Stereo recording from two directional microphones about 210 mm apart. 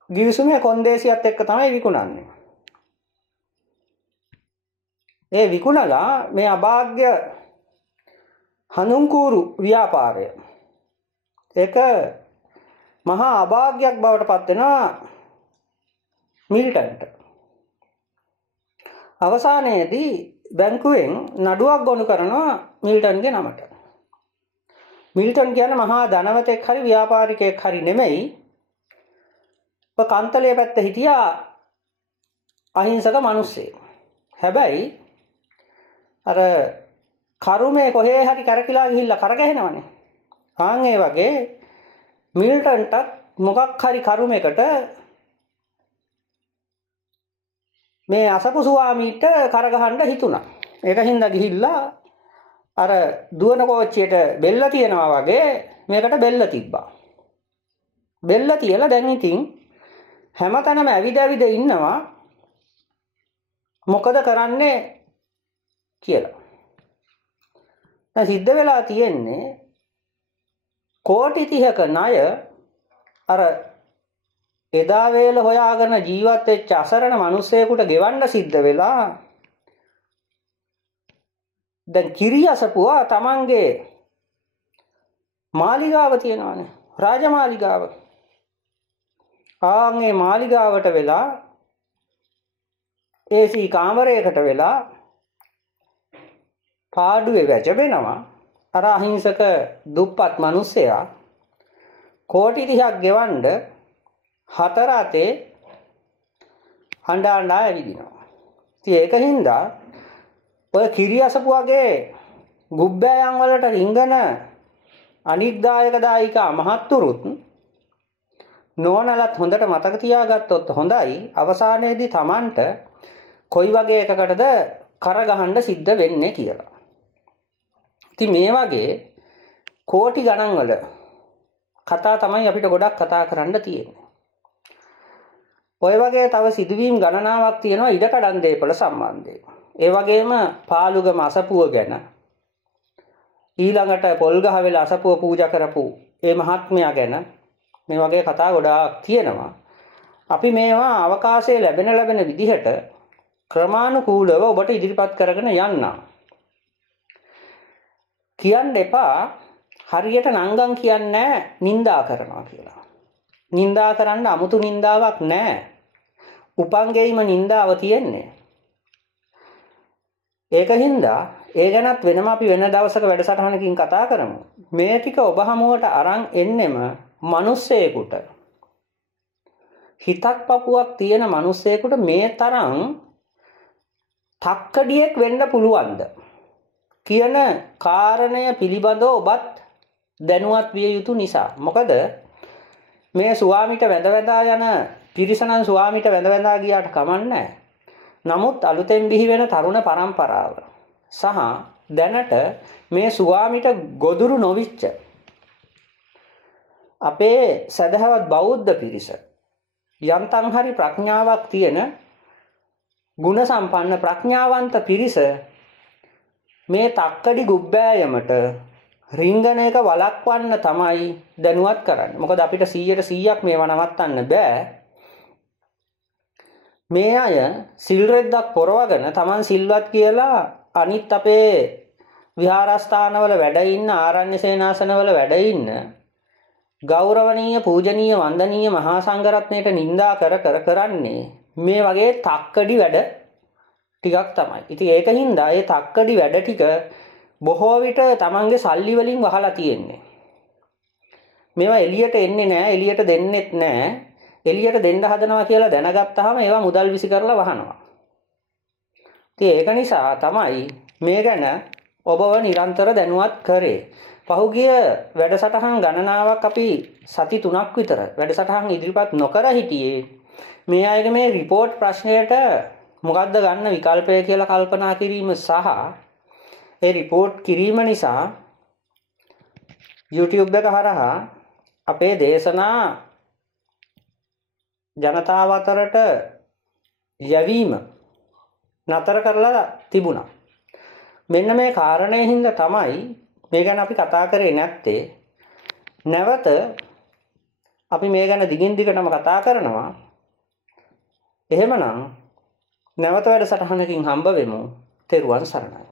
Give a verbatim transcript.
ගිවිසුමේ කොන්දේසියත් එක්ක තමයි විකුණන්නේ. ඒ විකුණලා මේ අභාග්‍ය හඳුන්කూరు ව්‍යාපාරය ඒක මහා අභාග්‍යයක් බවට පත් වෙනවා මිල්ටන්ට. අවසානයේදී බැංකුවෙන් නඩුවක් ගොනු කරනවා මිල්ටන්ගේ නමට. මිල්ටන් කියන්නේ මහා ධනවතෙක් හරි ව්‍යාපාරිකයෙක් හරි නෙමෙයි. ඔය කන්තලේ පැත්තේ හිටියා අහිංසක මිනිස්සෙක්. හැබැයි අර කරුමේ කොහේ හරි කරකිලා ගිහිල්ලා කරගැහෙනවනේ. ආන් ඒ වගේ මිල්ටන්ටත් මොකක් හරි කරුමයකට මේ අසපු ස්වාමීට කරගහන්න හිතුණා. ඒක හින්දා ගිහිල්ලා අර දුවන කෝච්චියට බෙල්ල තියනවා වගේ මේකට බෙල්ල තිබ්බා. බෙල්ල තියලා දැන් ඉතින් හැමතැනම ඇවිද ඇවිද ඉන්නවා මොකද කරන්නේ කියලා. දැන් සිද්ධ වෙලා තියෙන්නේ කෝටි තිහක ණය අර එදා වේල හොයාගෙන ජීවත් වෙච්ච අසරණ මිනිස්සෙකුට ගෙවන්න සිද්ධ වෙලා දැන් කිරියසපුවා තමන්ගේ මාලිගාව තියෙනවානේ රාජමාලිගාව. ආන්ගේ මාලිගාවට වෙලා ඒසී කාමරයකට වෙලා පාඩුවේ වැජබෙනවා. අර අහිංසක දුප්පත් මිනිස්සයා කෝටි තිහක් ගෙවන්න හතර අතේ හඬා හඬා ඇවිදිනවා. ඉතින් ඒක හින්දා ඔය කිරියසපුවගේ ගුබ්බෑයන් වලට රිංගන අනික් දායක දායිකා මහත්තුරුත් නෝනලත් හොඳට මතක තියාගත්තොත් හොඳයි. අවසානයේදී Tamanට කොයි වගේ එකකටද කරගහන්න සිද්ධ වෙන්නේ කියලා. ඉතින් මේ වගේ කෝටි ගණන් වල කතා තමයි අපිට ගොඩක් කතා කරන්න තියෙන්නේ. ඔය වගේ තව සිදුවීම් ගණනාවක් තියෙනවා ඉඩකඩම් දේපල සම්බන්ධයෙන්. ඒ වගේම පාලුගම අසපුව ගැන ඊළඟට පොල්ගහ වෙලා අසපුව පූජා කරපු ඒ මහත්මයා ගැන මේ වගේ කතා ගොඩාක් තියෙනවා. අපි මේවා අවකාශයේ ලැබෙන ලැබෙන විදිහට ක්‍රමානුකූලව ඔබට ඉදිරිපත් කරගෙන යන්න. කියන්න එපා හරියට නංගන් කියන්නේ නින්දා කරනවා කියලා. නින්දා කරන්න 아무තු නින්දාවක් නැහැ. උපංගෙයිම නින්දාව තියෙන්නේ. ඒක හින්දා ඒ ගැනත් වෙනම අපි වෙන දවසක වැඩසටහනකින් කතා කරමු. මේ ටික ඔබ හමුවට අරන් එන්නෙම මිනිස්සෙකුට හිතක් පපුවක් තියෙන මිනිස්සෙකුට මේ තරම් තක්කඩියෙක් වෙන්න පුළුවන්ද කියන කාරණය පිළිබඳව ඔබත් දැනුවත් විය යුතු නිසා. මොකද මේ ස්වාමිට වැඳ වැඳා යන පිරිසනම් ස්වාමිට වැඳ වැඳා ගියාට කමන්නේ. නමුත් අලුතෙන් බිහි වෙන තරුණ පරම්පරාව සහ දැනට මේ ස්වාමිට ගොදුරු නොවිච්ච අපේ සදහවත් බෞද්ධ පිරිස යන්තම් හරි ප්‍රඥාවක් තියෙන ගුණ සම්පන්න ප්‍රඥාවන්ත පිරිස මේ තක්කඩි ගුබ්බෑයමට රිංගන එක වළක්වන්න තමයි දැනුවත් කරන්නේ. මොකද අපිට සීයට සීයක් මේව නවත්තන්න බෑ. මේ අය සිල් රෙද්දක් පොරවගෙන Taman සිල්වත් කියලා අනිත් අපේ විහාරස්ථානවල වැඩ ඉන්න ආරණ්‍ය සේනාසනවල වැඩ ඉන්න ගෞරවනීය පූජනීය වන්දනීය මහා සංඝරත්නයට නිඳා කර කර කරන්නේ මේ වගේ තක්කඩි වැඩ ටිකක් තමයි. ඉතින් ඒකින්ද ඒ තක්කඩි වැඩ ටික බොහෝ විට Tamanගේ සල්ලි වලින් වහලා තියෙන්නේ. මේවා එළියට එන්නේ නැහැ, එළියට දෙන්නෙත් නැහැ. එළියට දෙන්න හදනවා කියලා දැනගත්තාම ඒවා මුදල් විසි කරලා වහනවා. ඉතින් ඒක නිසා තමයි මේ ගැන ඔබව නිරන්තර දැනුවත් කරේ. පහුගිය වැඩසටහන් ගණනාවක් අපි සති තුනක් විතර වැඩසටහන් ඉදිරිපත් නොකර හිටියේ මේ අයගේ මේ රිපෝට් ප්‍රශ්නයට මොකද්ද ගන්න විකල්පය කියලා කල්පනා කිරීම සහ ඒ රිපෝට් කිරීම නිසා YouTube එක හරහා අපේ දේශනා ජනතාව අතරට යැවීම නතර කරලා තිබුණා. මෙන්න මේ කාරණේ හින්දා තමයි මේ ගැන අපි කතා කරේ නැත්තේ. නැවත අපි මේ ගැන දිගින් දිගටම කතා කරනවා. එහෙමනම් නැවත වැඩසටහනකින් හම්බ වෙමු. තෙරුවන් සරණයි.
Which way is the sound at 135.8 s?
30° left (ahead or behind).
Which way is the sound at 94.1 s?
30° left (ahead or behind).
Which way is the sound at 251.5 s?
30° left (ahead or behind).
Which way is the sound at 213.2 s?
30° left (ahead or behind).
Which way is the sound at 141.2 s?
30° left (ahead or behind).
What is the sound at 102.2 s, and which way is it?
Speech, 30° left (ahead or behind).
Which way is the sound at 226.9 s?
30° left (ahead or behind).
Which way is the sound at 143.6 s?
30° left (ahead or behind).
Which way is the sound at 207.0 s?
30° left (ahead or behind).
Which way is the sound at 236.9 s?
30° left (ahead or behind).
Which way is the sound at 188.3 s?
30° left (ahead or behind).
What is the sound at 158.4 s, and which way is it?
Speech, 30° left (ahead or behind).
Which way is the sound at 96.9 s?
25° left (ahead or behind).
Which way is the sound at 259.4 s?
25° left (ahead or behind).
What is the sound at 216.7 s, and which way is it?
Speech, 30° left (ahead or behind).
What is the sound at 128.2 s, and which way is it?
Speech, 30° left (ahead or behind).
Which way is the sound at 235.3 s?
30° left (ahead or behind).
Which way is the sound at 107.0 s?
30° left (ahead or behind).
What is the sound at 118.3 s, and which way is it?
A woman's voice, 30° left (ahead or behind).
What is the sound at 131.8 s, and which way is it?
Speech, 30° left (ahead or behind).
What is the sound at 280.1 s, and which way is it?
Speech, 30° left (ahead or behind).